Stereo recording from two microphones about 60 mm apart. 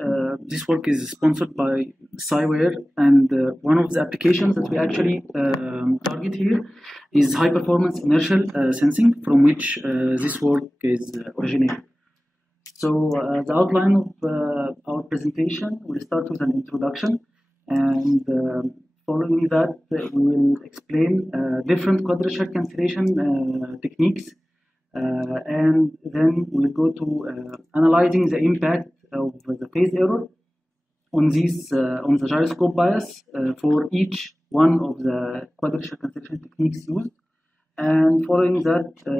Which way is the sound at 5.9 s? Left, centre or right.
Centre.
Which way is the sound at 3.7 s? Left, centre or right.
Centre.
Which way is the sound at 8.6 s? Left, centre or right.
Centre.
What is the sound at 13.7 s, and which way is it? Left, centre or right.
Speech, centre.